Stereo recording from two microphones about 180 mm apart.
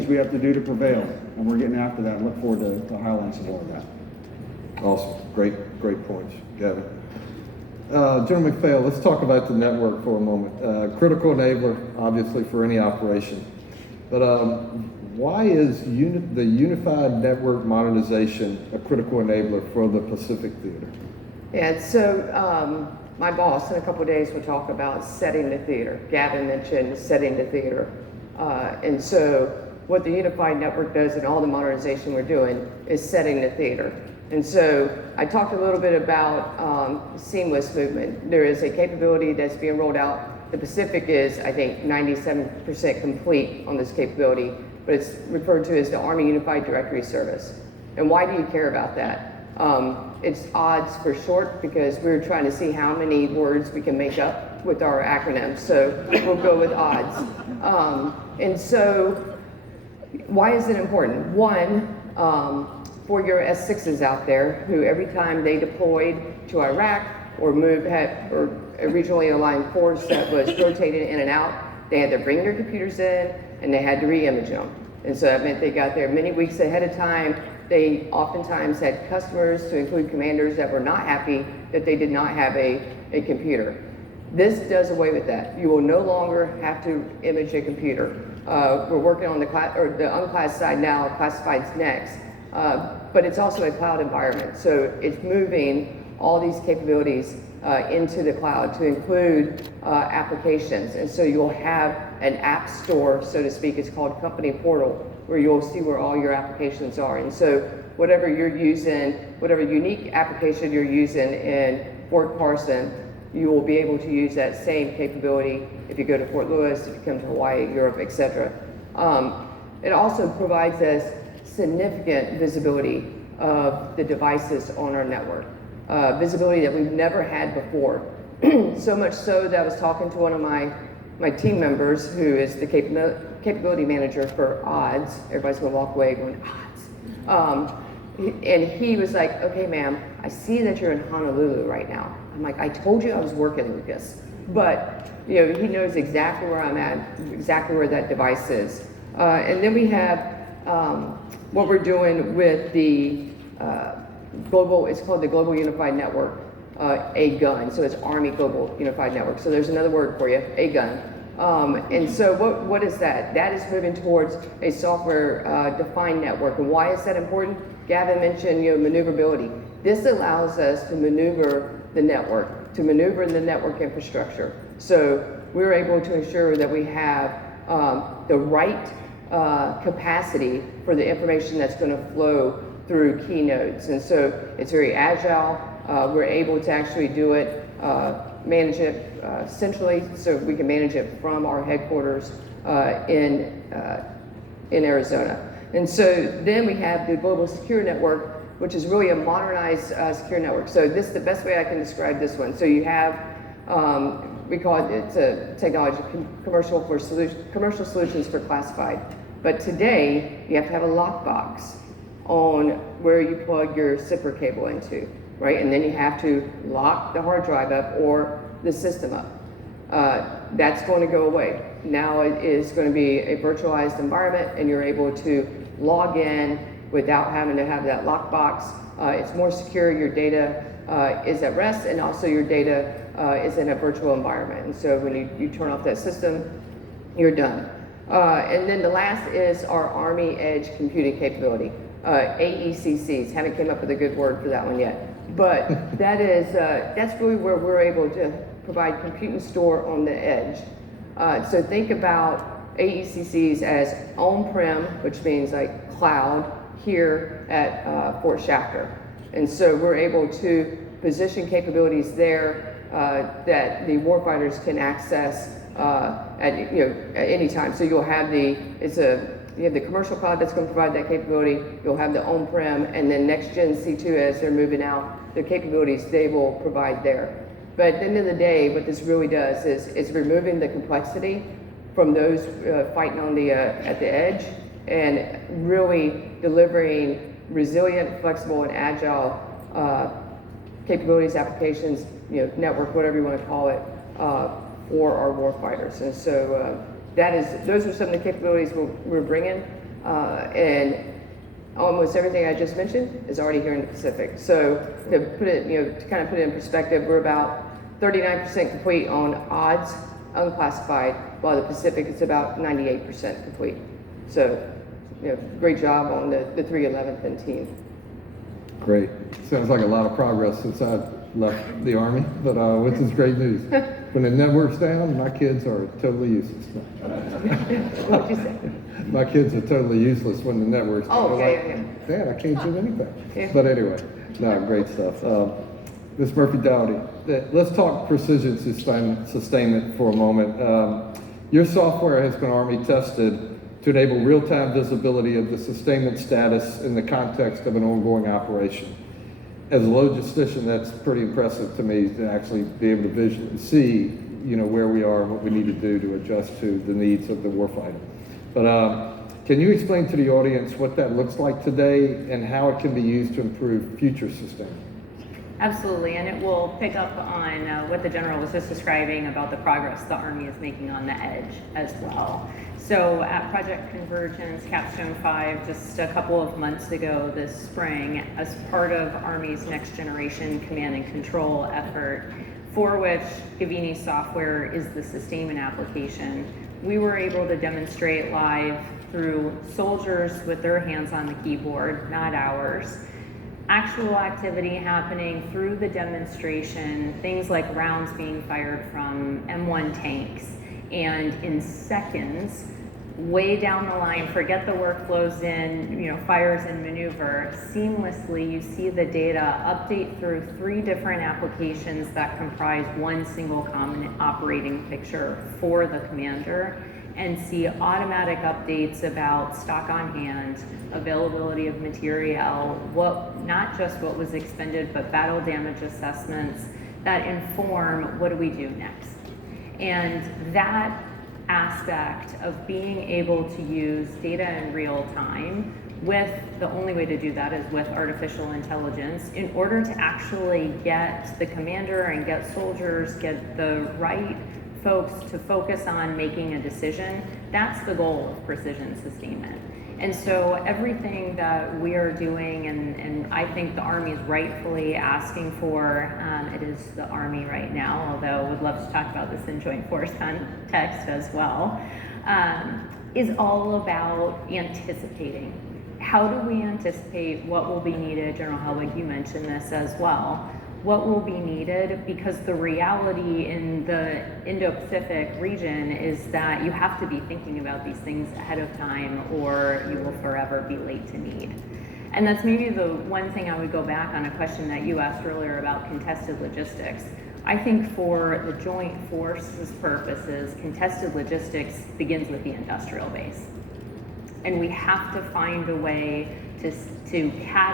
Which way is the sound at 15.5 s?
50° left (ahead or behind).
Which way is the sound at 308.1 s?
55° left (ahead or behind).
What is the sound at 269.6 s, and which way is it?
A man's voice, 50° left (ahead or behind).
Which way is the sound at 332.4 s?
55° left (ahead or behind).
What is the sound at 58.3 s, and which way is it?
Speech, 55° left (ahead or behind).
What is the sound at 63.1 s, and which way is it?
Speech, 55° left (ahead or behind).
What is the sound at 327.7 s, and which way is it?
A man's voice, 55° left (ahead or behind).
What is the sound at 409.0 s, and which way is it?
A woman's voice, 55° left (ahead or behind).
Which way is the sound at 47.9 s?
55° left (ahead or behind).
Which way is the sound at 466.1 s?
55° left (ahead or behind).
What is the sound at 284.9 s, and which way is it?
Speech, 55° left (ahead or behind).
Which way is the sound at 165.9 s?
50° left (ahead or behind).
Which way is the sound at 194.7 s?
50° left (ahead or behind).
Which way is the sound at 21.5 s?
55° left (ahead or behind).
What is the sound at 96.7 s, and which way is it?
A woman's voice, 55° left (ahead or behind).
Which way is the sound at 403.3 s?
50° left (ahead or behind).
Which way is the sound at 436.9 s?
55° left (ahead or behind).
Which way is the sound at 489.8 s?
55° left (ahead or behind).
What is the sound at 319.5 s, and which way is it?
A man's voice, 50° left (ahead or behind).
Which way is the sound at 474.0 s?
55° left (ahead or behind).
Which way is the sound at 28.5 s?
50° left (ahead or behind).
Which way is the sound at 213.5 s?
55° left (ahead or behind).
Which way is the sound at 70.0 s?
50° right (ahead or behind).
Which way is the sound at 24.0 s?
55° left (ahead or behind).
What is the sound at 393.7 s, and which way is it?
A woman's voice, 55° left (ahead or behind).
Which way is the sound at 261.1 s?
55° left (ahead or behind).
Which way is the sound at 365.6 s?
55° left (ahead or behind).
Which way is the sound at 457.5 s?
55° left (ahead or behind).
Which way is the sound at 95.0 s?
55° left (ahead or behind).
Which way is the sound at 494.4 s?
55° left (ahead or behind).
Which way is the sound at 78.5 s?
55° left (ahead or behind).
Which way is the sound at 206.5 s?
40° left (ahead or behind).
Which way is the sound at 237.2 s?
55° left (ahead or behind).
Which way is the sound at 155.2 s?
55° left (ahead or behind).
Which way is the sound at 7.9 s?
55° left (ahead or behind).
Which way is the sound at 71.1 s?
55° left (ahead or behind).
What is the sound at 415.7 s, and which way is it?
A woman's voice, 55° left (ahead or behind).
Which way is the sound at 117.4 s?
50° left (ahead or behind).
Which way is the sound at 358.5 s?
55° left (ahead or behind).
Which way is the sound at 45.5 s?
55° left (ahead or behind).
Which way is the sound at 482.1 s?
55° left (ahead or behind).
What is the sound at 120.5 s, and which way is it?
A woman's voice, 50° left (ahead or behind).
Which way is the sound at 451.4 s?
55° left (ahead or behind).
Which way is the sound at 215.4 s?
55° left (ahead or behind).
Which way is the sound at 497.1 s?
55° left (ahead or behind).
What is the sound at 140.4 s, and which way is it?
A woman's voice, 55° left (ahead or behind).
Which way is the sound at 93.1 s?
50° left (ahead or behind).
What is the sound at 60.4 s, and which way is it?
Speech, 55° left (ahead or behind).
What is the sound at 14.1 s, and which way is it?
A man's voice, 55° left (ahead or behind).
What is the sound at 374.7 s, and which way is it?
A man's voice, 55° left (ahead or behind).